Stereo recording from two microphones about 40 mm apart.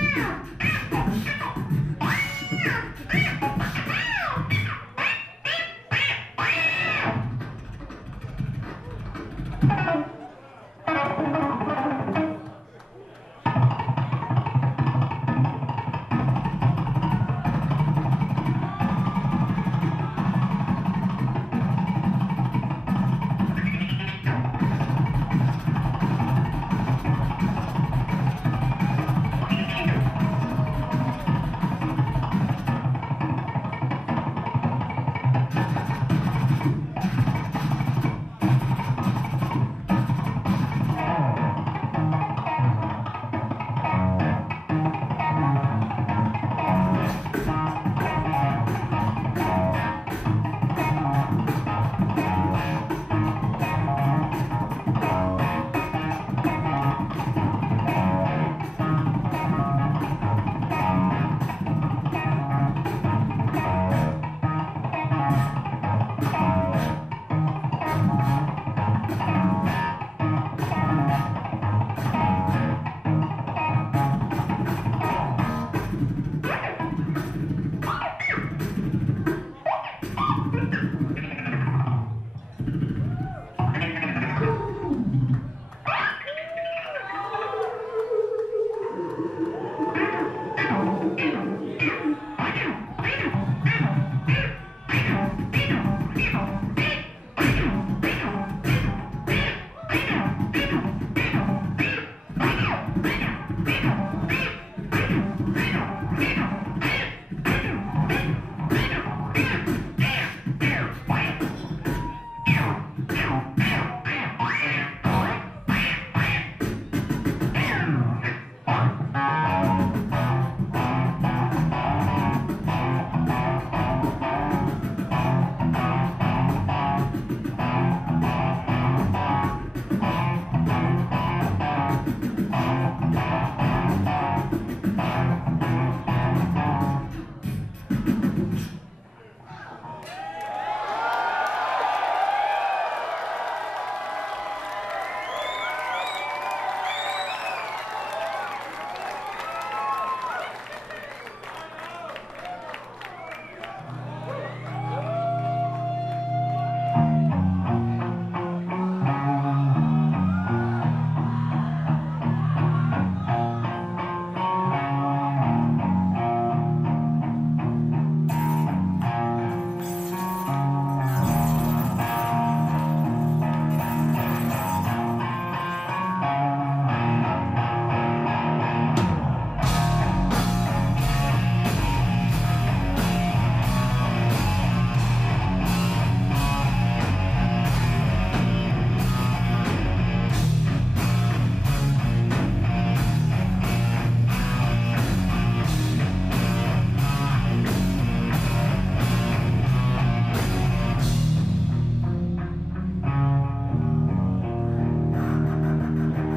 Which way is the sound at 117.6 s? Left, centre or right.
Centre.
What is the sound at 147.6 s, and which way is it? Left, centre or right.
Applause, centre.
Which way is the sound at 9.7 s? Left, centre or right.
Centre.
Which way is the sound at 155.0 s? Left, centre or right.
Centre.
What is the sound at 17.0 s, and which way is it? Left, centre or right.
Vehicle, centre.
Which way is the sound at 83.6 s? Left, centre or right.
Centre.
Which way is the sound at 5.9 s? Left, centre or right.
Centre.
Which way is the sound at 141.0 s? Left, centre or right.
Centre.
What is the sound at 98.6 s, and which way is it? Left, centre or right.
Music, centre.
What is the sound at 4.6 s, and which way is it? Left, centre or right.
Music, centre.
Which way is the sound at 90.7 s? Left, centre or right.
Centre.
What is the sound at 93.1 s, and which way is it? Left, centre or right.
Music, centre.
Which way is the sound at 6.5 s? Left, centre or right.
Centre.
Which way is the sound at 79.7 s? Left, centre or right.
Centre.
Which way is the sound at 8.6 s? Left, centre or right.
Centre.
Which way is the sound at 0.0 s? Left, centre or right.
Centre.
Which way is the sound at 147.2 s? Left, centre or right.
Centre.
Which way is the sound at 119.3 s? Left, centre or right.
Centre.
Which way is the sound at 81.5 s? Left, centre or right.
Centre.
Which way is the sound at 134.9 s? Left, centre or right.
Centre.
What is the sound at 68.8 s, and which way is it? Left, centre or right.
Music, centre.